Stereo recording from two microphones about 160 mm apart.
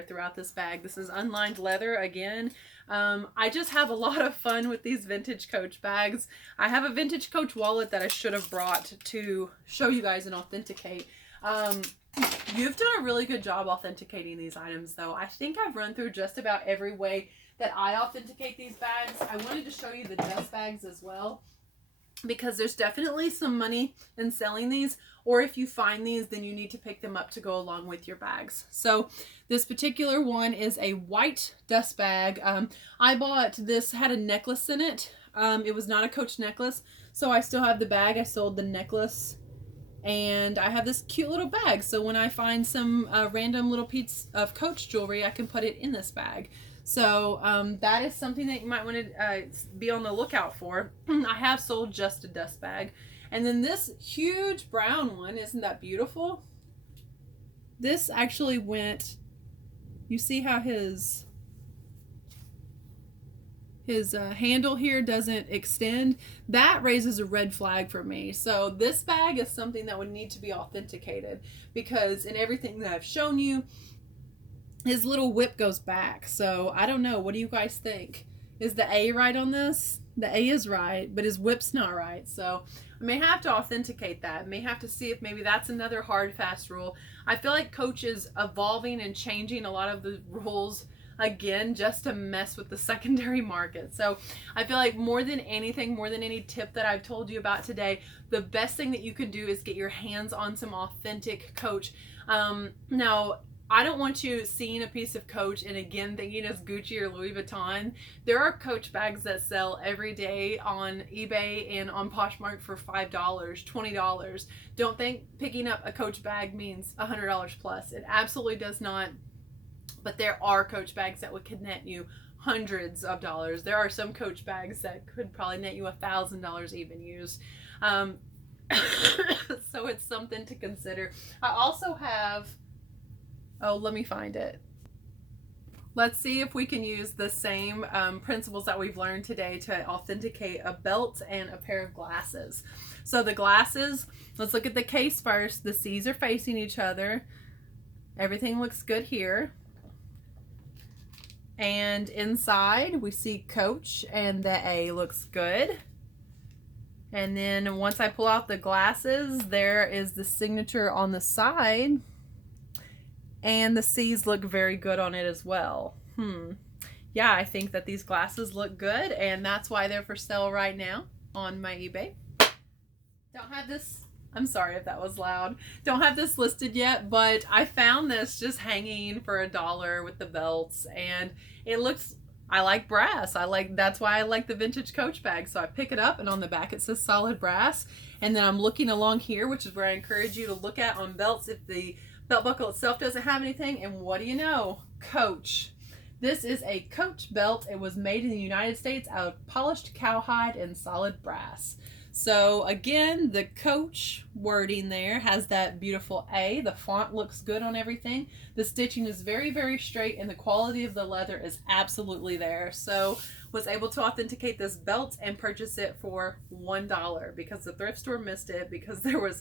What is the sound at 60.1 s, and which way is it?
Speech, 50° right (ahead or behind).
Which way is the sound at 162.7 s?
15° left (ahead or behind).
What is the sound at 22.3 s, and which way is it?
Speech, 10° right (ahead or behind).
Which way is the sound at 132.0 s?
Centre (ahead or behind).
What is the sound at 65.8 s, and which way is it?
A woman's voice, 50° right (ahead or behind).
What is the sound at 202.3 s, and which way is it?
Speech, 35° right (ahead or behind).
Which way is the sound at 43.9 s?
35° right (ahead or behind).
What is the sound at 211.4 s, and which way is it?
Speech, 40° right (ahead or behind).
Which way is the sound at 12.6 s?
15° right (ahead or behind).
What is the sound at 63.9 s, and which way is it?
Speech, 50° right (ahead or behind).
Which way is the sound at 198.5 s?
20° right (ahead or behind).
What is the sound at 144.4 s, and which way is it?
Speech, 10° left (ahead or behind).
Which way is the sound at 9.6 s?
20° right (ahead or behind).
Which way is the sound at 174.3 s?
10° right (ahead or behind).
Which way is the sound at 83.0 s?
20° right (ahead or behind).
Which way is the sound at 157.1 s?
5° left (ahead or behind).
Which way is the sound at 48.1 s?
5° right (ahead or behind).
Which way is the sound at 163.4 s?
15° left (ahead or behind).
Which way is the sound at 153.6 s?
15° left (ahead or behind).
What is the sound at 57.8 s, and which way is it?
Speech, 45° right (ahead or behind).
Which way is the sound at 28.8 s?
35° right (ahead or behind).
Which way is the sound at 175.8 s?
15° right (ahead or behind).